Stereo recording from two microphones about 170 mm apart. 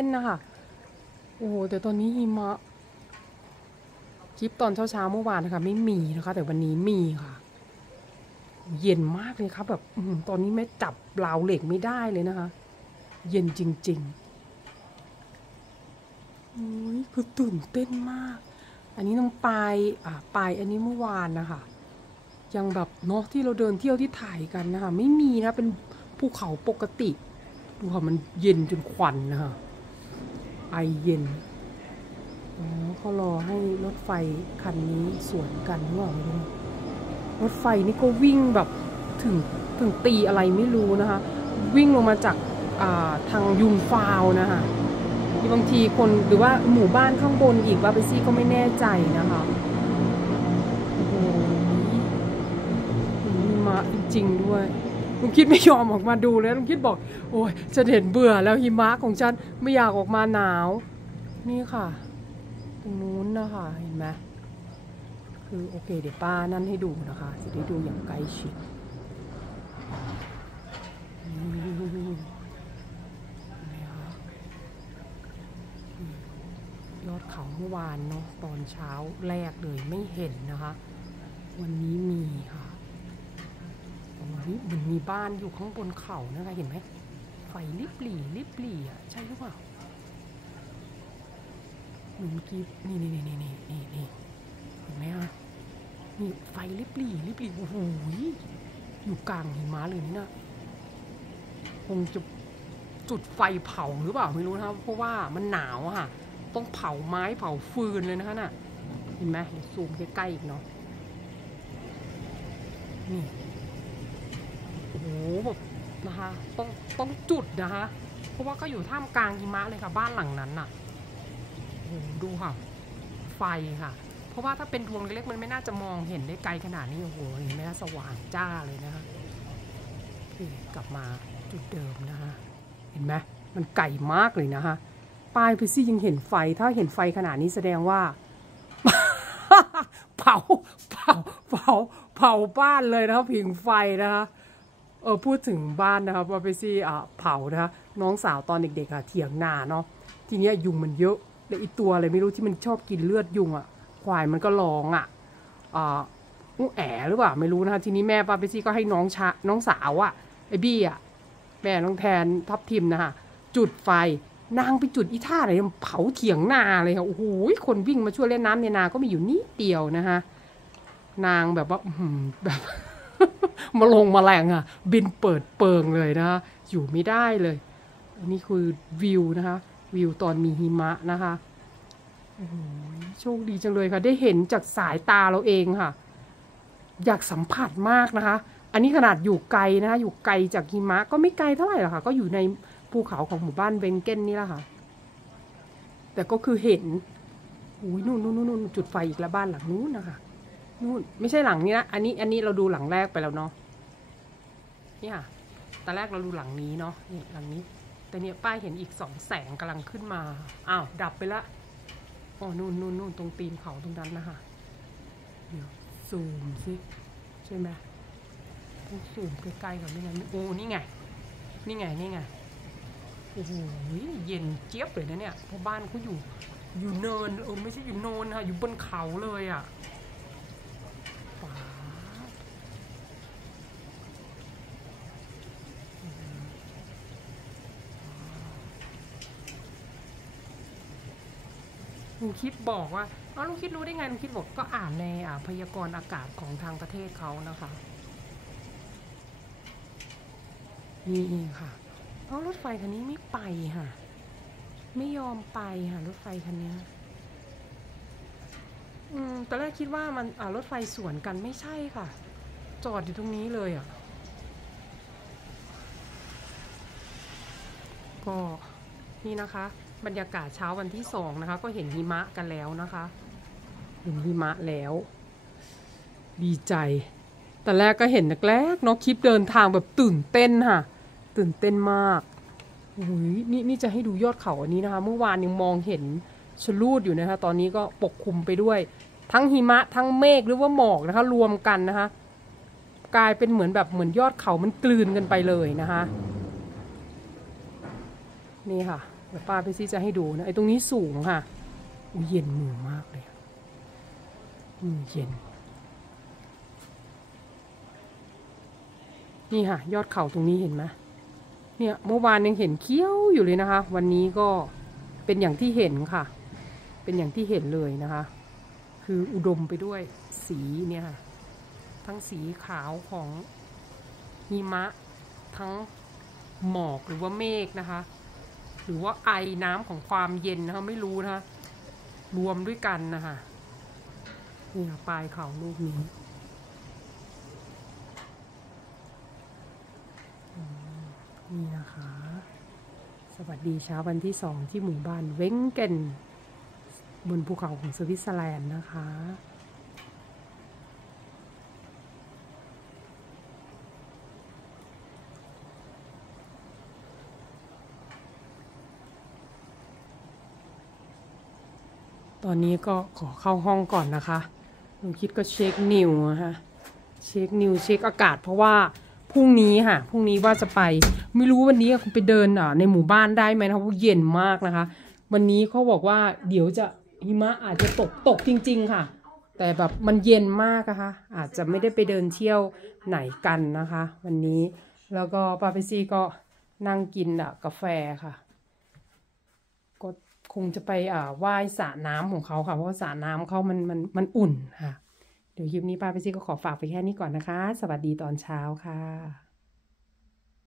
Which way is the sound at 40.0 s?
10° right (ahead or behind).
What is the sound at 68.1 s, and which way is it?
Speech, 10° right (ahead or behind).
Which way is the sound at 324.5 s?
10° right (ahead or behind).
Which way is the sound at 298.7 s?
10° right (ahead or behind).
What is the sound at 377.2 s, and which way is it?
Speech, 40° right (ahead or behind).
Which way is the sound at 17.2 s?
Centre (ahead or behind).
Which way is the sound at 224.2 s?
5° right (ahead or behind).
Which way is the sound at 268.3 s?
Centre (ahead or behind).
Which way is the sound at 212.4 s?
10° right (ahead or behind).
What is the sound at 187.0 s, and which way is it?
A woman's voice, 10° right (ahead or behind).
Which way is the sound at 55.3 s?
5° right (ahead or behind).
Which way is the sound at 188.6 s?
5° right (ahead or behind).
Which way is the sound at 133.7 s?
10° right (ahead or behind).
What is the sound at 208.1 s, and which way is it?
A woman's voice, 5° right (ahead or behind).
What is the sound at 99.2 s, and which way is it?
Speech, 5° right (ahead or behind).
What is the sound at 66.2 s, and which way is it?
Speech, 10° right (ahead or behind).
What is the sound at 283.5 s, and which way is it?
Speech, centre (ahead or behind).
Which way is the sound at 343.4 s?
10° right (ahead or behind).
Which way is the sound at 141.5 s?
15° right (ahead or behind).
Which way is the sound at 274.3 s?
5° right (ahead or behind).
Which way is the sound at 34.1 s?
15° right (ahead or behind).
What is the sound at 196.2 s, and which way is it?
A woman's voice, 5° right (ahead or behind).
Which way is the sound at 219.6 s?
5° right (ahead or behind).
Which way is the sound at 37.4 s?
15° right (ahead or behind).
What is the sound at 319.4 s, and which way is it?
Speech, 10° right (ahead or behind).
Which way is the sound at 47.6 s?
10° right (ahead or behind).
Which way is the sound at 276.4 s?
5° right (ahead or behind).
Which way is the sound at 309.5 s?
5° right (ahead or behind).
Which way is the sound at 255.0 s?
5° right (ahead or behind).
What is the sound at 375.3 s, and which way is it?
Speech, 25° right (ahead or behind).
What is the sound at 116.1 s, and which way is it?
Speech, 5° right (ahead or behind).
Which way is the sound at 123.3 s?
5° right (ahead or behind).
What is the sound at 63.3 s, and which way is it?
Speech, 10° right (ahead or behind).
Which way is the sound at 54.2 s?
5° right (ahead or behind).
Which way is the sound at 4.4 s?
Centre (ahead or behind).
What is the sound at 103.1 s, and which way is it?
Speech, 5° right (ahead or behind).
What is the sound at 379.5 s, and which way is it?
A woman's voice, 25° right (ahead or behind).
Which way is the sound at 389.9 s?
5° left (ahead or behind).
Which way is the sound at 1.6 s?
Centre (ahead or behind).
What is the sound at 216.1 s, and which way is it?
Speech, 15° right (ahead or behind).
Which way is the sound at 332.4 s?
10° right (ahead or behind).